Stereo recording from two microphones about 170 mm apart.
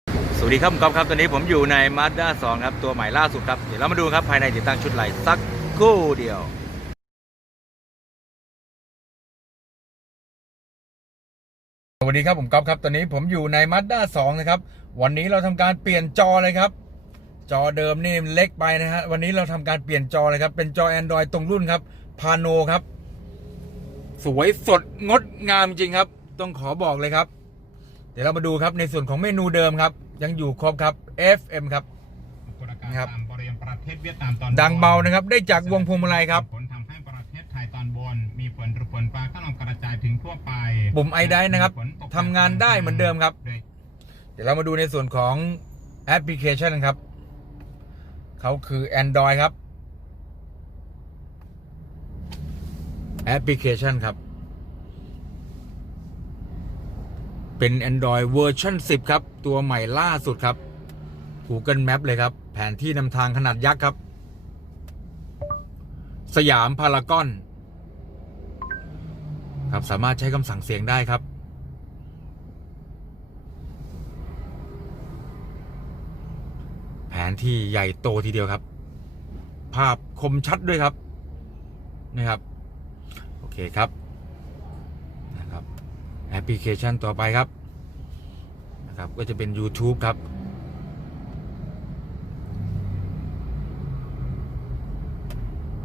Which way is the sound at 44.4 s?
20° right (ahead or behind).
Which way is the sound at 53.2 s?
20° right (ahead or behind).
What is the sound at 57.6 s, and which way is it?
A man's voice, 15° right (ahead or behind).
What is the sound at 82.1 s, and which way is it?
Speech, 20° right (ahead or behind).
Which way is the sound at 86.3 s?
15° right (ahead or behind).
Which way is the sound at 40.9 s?
20° right (ahead or behind).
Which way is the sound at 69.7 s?
20° right (ahead or behind).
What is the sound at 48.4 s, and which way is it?
A man's voice, 20° right (ahead or behind).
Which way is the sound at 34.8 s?
5° right (ahead or behind).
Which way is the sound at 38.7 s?
40° left (ahead or behind).